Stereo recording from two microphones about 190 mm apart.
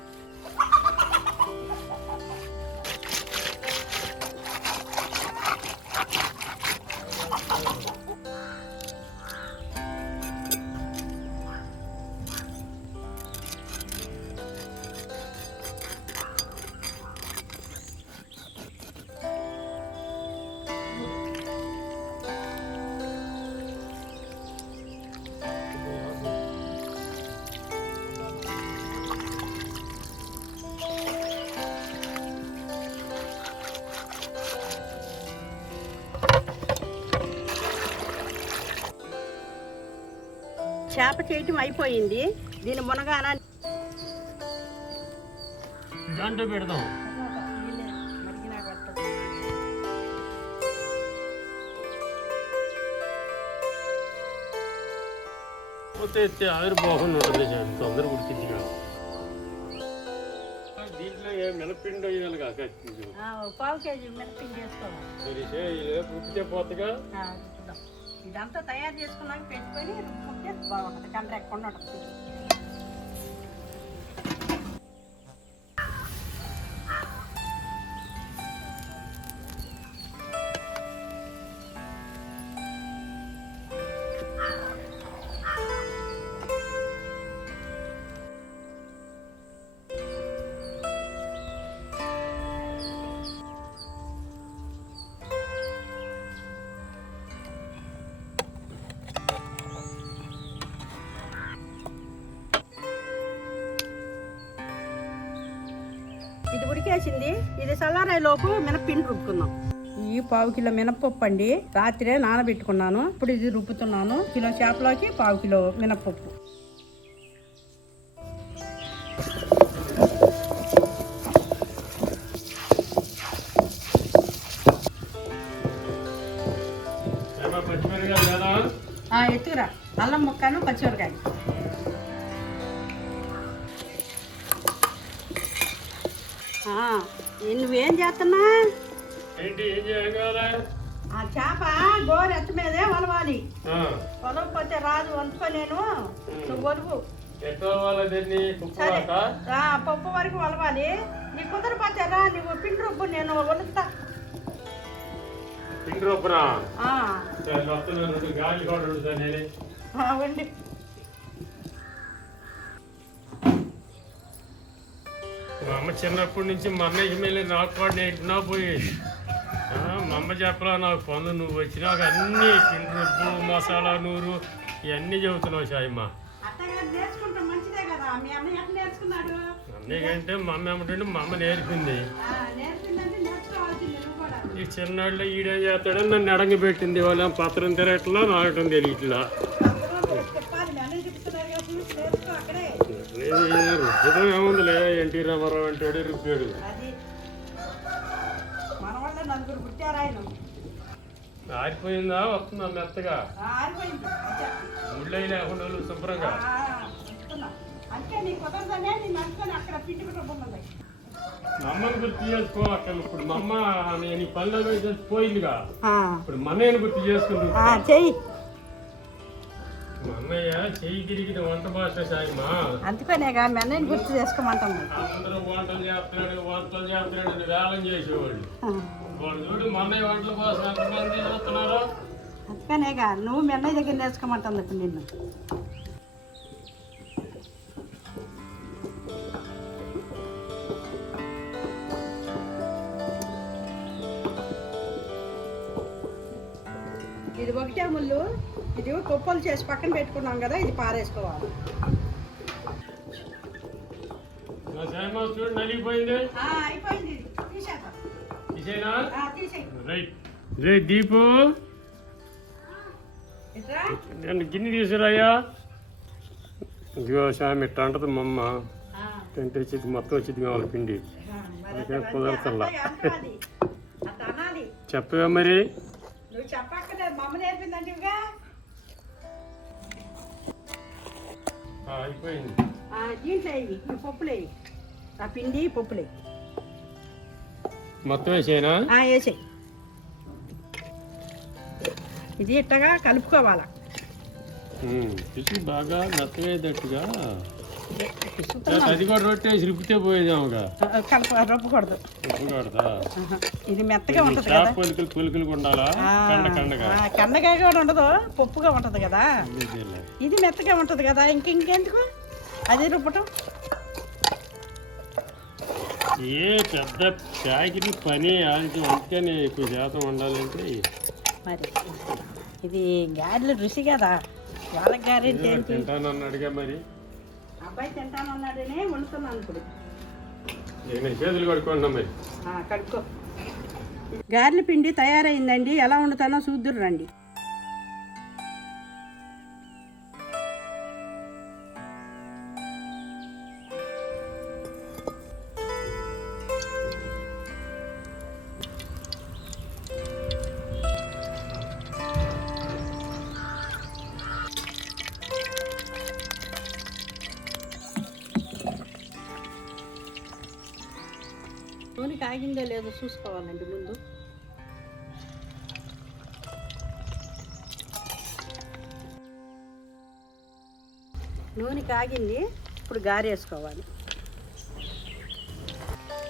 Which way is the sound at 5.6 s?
Centre (ahead or behind).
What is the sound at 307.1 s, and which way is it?
Speech, 30° left (ahead or behind).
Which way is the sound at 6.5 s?
Centre (ahead or behind).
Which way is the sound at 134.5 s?
Centre (ahead or behind).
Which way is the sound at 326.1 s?
5° right (ahead or behind).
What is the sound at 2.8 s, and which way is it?
Music, centre (ahead or behind).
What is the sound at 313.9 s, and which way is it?
Music, centre (ahead or behind).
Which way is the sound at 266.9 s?
10° right (ahead or behind).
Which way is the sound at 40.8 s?
Centre (ahead or behind).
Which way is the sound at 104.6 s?
5° right (ahead or behind).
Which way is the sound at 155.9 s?
5° right (ahead or behind).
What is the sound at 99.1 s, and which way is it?
Music, 10° left (ahead or behind).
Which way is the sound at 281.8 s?
5° right (ahead or behind).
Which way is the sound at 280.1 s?
10° left (ahead or behind).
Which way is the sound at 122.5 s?
Centre (ahead or behind).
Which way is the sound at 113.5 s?
25° left (ahead or behind).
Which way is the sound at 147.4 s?
5° right (ahead or behind).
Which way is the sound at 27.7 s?
Centre (ahead or behind).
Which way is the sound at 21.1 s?
Centre (ahead or behind).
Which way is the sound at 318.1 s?
40° right (ahead or behind).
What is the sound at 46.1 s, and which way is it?
Speech, centre (ahead or behind).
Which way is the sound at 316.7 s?
Centre (ahead or behind).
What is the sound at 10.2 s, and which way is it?
Tick-tock, centre (ahead or behind).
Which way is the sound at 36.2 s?
Centre (ahead or behind).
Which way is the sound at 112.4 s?
5° left (ahead or behind).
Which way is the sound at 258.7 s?
Centre (ahead or behind).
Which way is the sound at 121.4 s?
Centre (ahead or behind).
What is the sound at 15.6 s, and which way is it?
Music, centre (ahead or behind).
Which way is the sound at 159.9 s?
5° right (ahead or behind).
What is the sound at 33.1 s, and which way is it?
Music, centre (ahead or behind).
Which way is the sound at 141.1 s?
Centre (ahead or behind).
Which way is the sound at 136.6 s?
Centre (ahead or behind).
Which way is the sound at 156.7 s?
Centre (ahead or behind).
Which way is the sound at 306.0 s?
25° left (ahead or behind).